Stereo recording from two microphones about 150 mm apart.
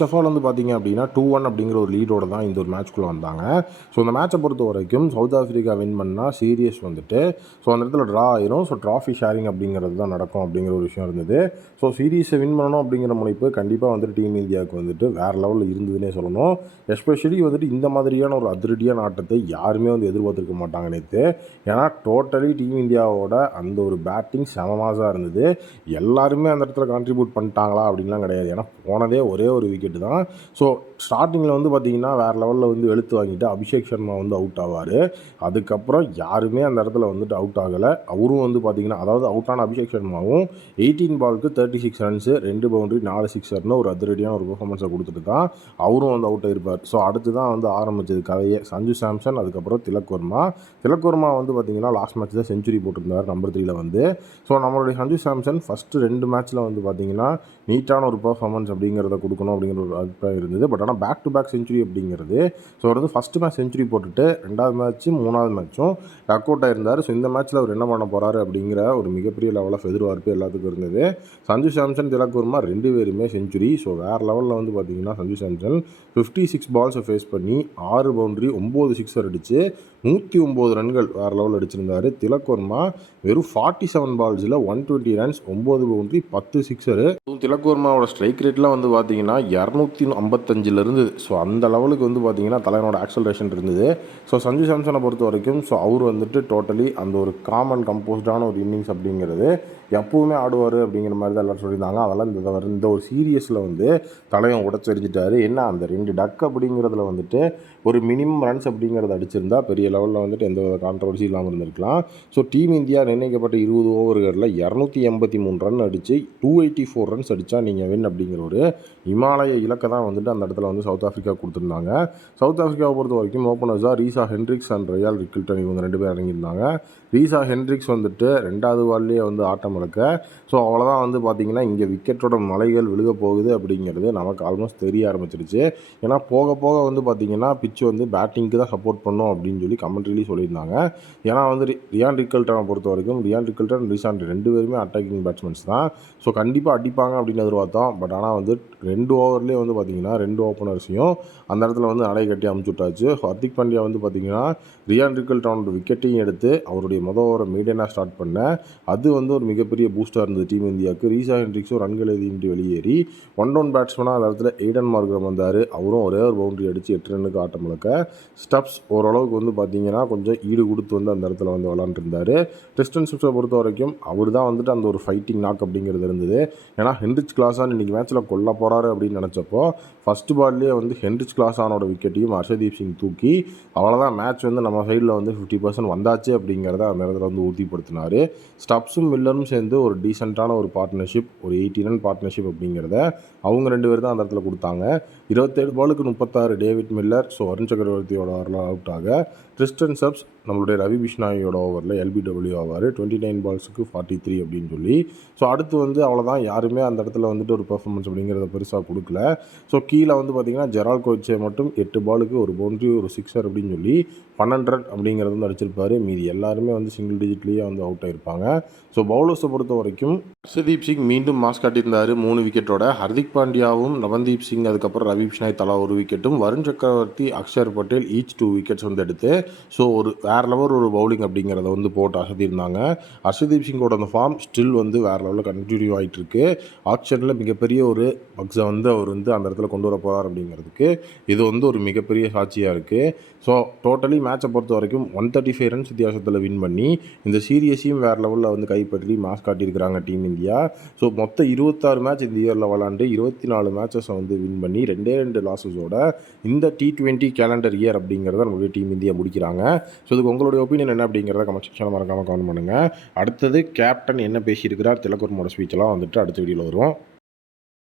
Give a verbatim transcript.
First of all வந்து பார்த்திங்க அப்படின்னா டூ ஒன் அப்படிங்கிற ஒரு லீடோட தான் இந்த ஒரு மேட்ச்குள்ளே வந்தாங்க. ஸோ இந்த மேட்சை பொறுத்த வரைக்கும் சவுத் ஆஃப்ரிக்கா வின் பண்ணால் சீரியஸ் வந்துட்டு ஸோ அந்த இடத்துல ட்ரா ஆயிரும். ஸோ ட்ராஃபி ஷேரிங் அப்படிங்கிறது தான் நடக்கும் அப்படிங்கிற ஒரு விஷயம் இருந்தது. ஸோ சீரீஸை வின் பண்ணணும் அப்படிங்கிற முனைப்பு கண்டிப்பாக வந்துட்டு டீம் இந்தியாவுக்கு வந்துட்டு வேறு லெவலில் இருந்ததுன்னே சொல்லணும். எஸ்பெஷலி வந்துட்டு இந்த மாதிரியான ஒரு அதிரடியான ஆட்டத்தை யாருமே வந்து எதிர்பார்த்துருக்க மாட்டாங்க நேற்று. ஏன்னா டோட்டலி டீம் இந்தியாவோட அந்த ஒரு பேட்டிங் செமமாசாக இருந்தது. எல்லாருமே அந்த இடத்துல கான்ட்ரிபியூட் பண்ணிட்டாங்களா அப்படின்லாம் கிடையாது. ஏன்னா போனதே ஒரே ஒரு விக்கெட் தான். ஸோ ஸ்டார்டிங்கில் வந்து பார்த்திங்கன்னா வேறு லெவலில் வந்து வெளுத்து வாங்கிட்டு அபிஷேக் சர்மா வந்து அவுட் ஆவார். அதுக்கப்புறம் யாருமே அந்த இடத்துல வந்துட்டு அவுட் ஆகலை. அவரும் வந்து பார்த்திங்கன்னா அதாவது அவுட்டான அபிஷேக் சர்மாவும் எயிட்டீன் பாலுக்கு தேர்ட்டி சிக்ஸ் ரன்ஸு ரெண்டு பவுண்டரி நாலு சிக்ஸர்னு ஒரு அதிரடியான ஒரு பெர்ஃபார்மன்ஸை கொடுத்துட்டு தான் அவரும் வந்து அவுட் ஆகிருப்பார். ஸோ அடுத்து தான் வந்து ஆரம்பித்தது கதையே சஞ்சு சாம்சன் அதுக்கப்புறம் திலக் வர்மா. திலக் வர்மா வந்து பார்த்திங்கன்னா லாஸ்ட் மேட்ச் தான் செஞ்சுரி போட்டிருந்தார் நம்பர் த்ரீல வந்து. ஸோ நம்மளுடைய சஞ்சு சாம்சன் ஃபஸ்ட்டு ரெண்டு மேட்ச்சில் வந்து பார்த்திங்கன்னா நீட்டான ஒரு பெர்ஃபார்மன்ஸ் அப்படிங்கிறத கொடுக்கணும் அப்படிங்கிற ஒரு அபிப்பிராயம் இருந்தது. பட் ஆனால் பேக் டு பேக் செஞ்சுரி அப்படிங்கிறது ஸோ வந்து ஃபஸ்ட்டு மேட்ச் செஞ்சுரி போட்டுட்டு ரெண்டாவது மேட்ச்சு மூணாவது மேட்ச்சும் டக் அவுட் ஆயிருந்தார். ஸோ இந்த மேட்ச்சில் அவர் என்ன பண்ண போகிறாரு அப்படிங்கிற ஒரு மிகப்பெரிய லெவல் ஆஃப் எதிர்பார்ப்பு எல்லாத்துக்கும் இருந்தது. சஞ்சு சாம்சன் திலக் வர்மா ரெண்டு பேருமே செஞ்சுரி. ஸோ வேறு லெவலில் வந்து பார்த்திங்கன்னா Sanju Samson fifty six பால்ஸை face பண்ணி ஆறு பவுண்டரி ஒம்பது சிக்ஸர் அடித்து நூற்றி ஒம்பது ரன்கள் வேறு லெவலில் அடிச்சிருந்தார். திலக் வர்மா வெறும் forty seven பால்ஸில் one twenty runs ஒம்பது பவுண்டரி பத்து சிக்ஸரு. திலக் வர்மாவோட ஸ்ட்ரைக் ரேட்லாம் வந்து பார்த்திங்கன்னா இரநூத்தி ஐம்பத்தஞ்சில் இருந்தது. ஸோ அந்த லெவலுக்கு வந்து பார்த்திங்கன்னா தலைவனோட ஆக்சலரேஷன் இருந்தது. ஸோ சஞ்சு சாம்சனை பொறுத்த வரைக்கும் ஸோ அவர் வந்துட்டு டோட்டலி அந்த ஒரு காமன் கம்போஸ்டான ஒரு இன்னிங்ஸ் அப்படிங்கிறது எப்போவுமே ஆடுவார் அப்படிங்கிற மாதிரி தான் எல்லோரும் சொல்லியிருந்தாங்க. அதெல்லாம் இந்த இந்த ஒரு சீரியஸில் வந்து தலைவன் உடச்செறிஞ்சிட்டாரு. என்ன அந்த ரெண்டு டக் அப்படிங்கிறதுல வந்துட்டு ஒரு மினிமம் ரன்ஸ் அப்படிங்கிறத அடிச்சிருந்தா பெரிய லெவலில் வந்துட்டு எந்த வித கான்ட்ரவர்சி இல்லாமல் இருந்திருக்கலாம். ஸோ டீம் இந்தியா நிர்ணயிக்கப்பட்ட இருபது ஓவர்களில் இரநூத்தி எண்பத்தி மூணு ரன் அடித்து டூ எயிட்டி ஃபோர் ரன்ஸ் அடித்தா நீங்கள் வின் அப்படிங்கிற ஒரு இமாலய இலக்கை தான் வந்துட்டு அந்த இடத்துல வந்து சவுத் ஆஃப்ரிக்கா கொடுத்துருந்தாங்க. சவுத் ஆஃப்ரிக்காவை பொறுத்த வரைக்கும் ஓப்பனர்ஸாக ரீசா ஹென்ட்ரிக்ஸ் அண்ட் ரியால் ரிக்கில்டன் இவங்க ரெண்டு பேர் இறங்கியிருந்தாங்க. ரீசா ஹென்ட்ரிக்ஸ் வந்துட்டு ரெண்டாவது பால்லேயே வந்து ஆட்டம் இழக்க ஸோ அவ்வளோதான் வந்து பார்த்திங்கன்னா இங்கே விக்கெட்டோட மலைகள் விழுக போகுது அப்படிங்கிறது நமக்கு ஆல்மோஸ்ட் தெரிய ஆரம்பிச்சிருச்சு. ஏன்னா போக போக வந்து பார்த்திங்கன்னா பிச்சு வந்து பேட்டிங்க்கு தான் சப்போர்ட் பண்ணும் அப்படின்னு சொல்லி கமெண்ட்ரிலேயே சொல்லியிருந்தாங்க. ஏன்னா வந்து ரியான் ரிக்கில்டனை பொறுத்த வரைக்கும் ரியான் ரிக்கில்டன் ரீசான் ரெண்டு பேருமே அட்டாக்கிங் பேட்ஸ்மென்ஸ் தான். ஸோ கண்டிப்பாக அடிப்பாங்க அப்படின்னு எதிர்பார்த்தோம். பட் ஆனால் வந்து ரெண்டு ஓவர்லேயே வந்து பார்த்திங்கன்னா ரெண்டு ஓப்பனர்ஸையும் அந்த இடத்துல வந்து அடை கட்டி அமுச்சு விட்டாச்சு. ஹர்திக் பாண்டியா வந்து பார்த்திங்கன்னா ரியான் ரிக்கில்டனோட விக்கெட்டையும் எடுத்து அவருடைய மொதல் ஓவரை மீடியனாக ஸ்டார்ட் பண்ண அது வந்து ஒரு மிகப்பெரிய பூஸ்டாக இருந்தது டீம் இந்தியாவுக்கு. ரீசா ஹென்ட்ரிக்ஸும் ரன்கள் எதிரின்றி வெளியேறி ஒன் டவுன் பேட்ஸ்மேனாக அந்த இடத்துல எய்டன் மார்க்ரம் வந்தார். அவரும் ஒரே ஒரு பவுண்டரி அடித்து எட்டு ரன்னுக்கு ஆட்டம் இழக்க ஸ்டப்ஸ் ஓரளவுக்கு வந்து பார்த்திங்கன்னா கொஞ்சம் ஈடு கொடுத்து வந்து அந்த இடத்துல வந்து விளாண்டுருந்தார். டெஸ்டன் ஸ்டப்ஸை பொறுத்த வரைக்கும் அவர் தான் வந்துட்டு அந்த ஒரு ஃபைட்டிங் நாக் அப்படிங்கிறது இருந்தது. ஏன்னா ஹென்ரிச் கிளாஸான் இன்றைக்கி மேட்ச்சில் கொல்ல போகிறாரு அப்படின்னு நினச்சப்போ ஃபஸ்ட்டு பால்லேயே வந்து ஹென்ரிச் கிளாஸானோட விக்கெட்டையும் ஹர்ஷதீப் சிங் தூக்கி அவ்வளோதான் மேட்ச் வந்து நம்ம சைடில் வந்து ஃபிஃப்டி பர்சன்ட் வந்தாச்சு அப்படிங்கிறத அந்த இடத்துல வந்து உறுதிப்படுத்தினார். ஸ்டப்ஸும் மில்லரும் சேர்ந்து ஒரு டீசெண்டான ஒரு பார்ட்னர்ஷிப் ஒரு எயிட்டி ரன் பார்ட்னர்ஷிப் அப்படிங்கிறத அவங்க ரெண்டு பேர் தான் அந்த இடத்துல கொடுத்தாங்க. இருபத்தேழு பாலுக்கு முப்பத்தாறு டேவிட் மில்லர் ஸோ வருண் சக்கரவர்த்தியோட ஓவரில் அவுட் ஆக ட்ரிஸ்டன் சப்ஸ் நம்மளுடைய ரவி பிஷ்னாயோட ஓவரில் எல்பிடபிள்யூ ஆவார் டுவெண்ட்டி நைன் பால்ஸுக்கு ஃபார்ட்டி த்ரீ அப்படின்னு சொல்லி. ஸோ அடுத்து வந்து அவ்வளோதான் யாருமே அந்த இடத்துல வந்துட்டு ஒரு பெர்ஃபார்மன்ஸ் அப்படிங்கிறத பெருசாக கொடுக்கல. ஸோ கீழே வந்து பார்த்திங்கன்னா ஜெரால் கோச்சே மட்டும் எட்டு பாலுக்கு ஒரு பவுண்டரி ஒரு சிக்ஸர் அப்படின்னு சொல்லி பன்னெண்டு ரன் அப்படிங்கிறது வந்து அடிச்சிருப்பார். மீதி எல்லாருமே வந்து சிங்கிள் டிஜிட்லேயே வந்து அவுட் ஆகிருப்பாங்க. ஸோ பவுலர்ஸை பொறுத்த வரைக்கும் ஹர்ஷதீப் சிங் மீண்டும் மாஸ் காட்டியிருந்தார் மூணு விக்கெட்டோட. ஹர்திக் பாண்டியாவும் நவன்தீப் சிங் அதுக்கப்புறம் ரவி பிஷ்னாய் தலா ஒரு விக்கெட்டும் வருண் சக்கரவர்த்தி Axar Patel each two wickets வந்து எடுத்து ஸோ ஒரு வேறு லெவல் ஒரு பவுலிங் அப்படிங்கிறத வந்து போட்டு அசதியிருந்தாங்க. ஹர்ஷதீப் சிங்கோட அந்த ஃபார்ம் ஸ்டில் வந்து வேறு லெவலில் கண்டினியூ ஆகிட்டு இருக்கு. ஆக்ஷனில் மிகப்பெரிய ஒரு பக்ஸை வந்து அவர் வந்து அந்த இடத்துல கொண்டு வர போகிறார் அப்படிங்கிறதுக்கு இது வந்து ஒரு மிகப்பெரிய சாட்சியாக இருக்குது. ஸோ டோட்டலி மேட்சை பொறுத்த வரைக்கும் ஒன் தேர்ட்டி ஃபைவ் ரன்ஸ் வித்தியாசத்தில் வின் பண்ணி இந்த சீரியஸையும் வேறு லெவலில் வந்து கைப்பற்றி மாஸ் காட்டியிருக்கிறாங்க டீம் இந்தியா. ஸோ மொத்தம் இருபத்தாறு மேட்ச் இந்த இயரில் விளாண்டு இருபத்தி நாலு மேட்சஸை வந்து வின் பண்ணி ரெண்டே ரெண்டு லாஸஸோட இந்த டி டுவெண்ட்டி கேலண்டர் இயர் அப்படிங்கிறத நம்மளுடைய டீம் இந்தியா முடிக்கிறாங்க. ஸோ இதுக்கு உங்களுடைய ஒப்பீனியன் என்ன அப்படிங்கிறத கமெண்ட் செக்ஷனில் மறக்காமல் கமெண்ட் பண்ணுங்கள். அடுத்தது கேப்டன் என்ன பேசியிருக்கிறார் திலக் வர்மாவோட ஸ்பீச்செல்லாம் வந்துட்டு அடுத்த வீடியோவில் வரும்.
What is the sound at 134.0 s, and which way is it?
Speech, 20° right (ahead or behind).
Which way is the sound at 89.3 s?
35° right (ahead or behind).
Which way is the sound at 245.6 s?
30° right (ahead or behind).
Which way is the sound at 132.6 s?
15° right (ahead or behind).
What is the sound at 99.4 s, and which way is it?
A man's voice, 20° right (ahead or behind).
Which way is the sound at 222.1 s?
15° right (ahead or behind).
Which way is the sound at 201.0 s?
15° right (ahead or behind).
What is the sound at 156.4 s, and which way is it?
A man's voice, 20° right (ahead or behind).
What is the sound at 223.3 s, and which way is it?
A man's voice, 30° right (ahead or behind).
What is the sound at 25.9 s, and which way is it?
Speech, 35° right (ahead or behind).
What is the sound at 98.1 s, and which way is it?
A man's voice, 15° right (ahead or behind).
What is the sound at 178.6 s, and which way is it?
Speech, 15° right (ahead or behind).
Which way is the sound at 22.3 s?
20° right (ahead or behind).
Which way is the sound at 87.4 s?
35° right (ahead or behind).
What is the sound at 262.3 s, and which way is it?
Speech, 50° right (ahead or behind).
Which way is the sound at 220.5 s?
30° right (ahead or behind).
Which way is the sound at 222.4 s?
25° right (ahead or behind).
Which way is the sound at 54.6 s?
10° right (ahead or behind).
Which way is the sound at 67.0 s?
10° right (ahead or behind).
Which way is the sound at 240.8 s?
30° right (ahead or behind).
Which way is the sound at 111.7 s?
30° right (ahead or behind).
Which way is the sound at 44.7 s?
25° right (ahead or behind).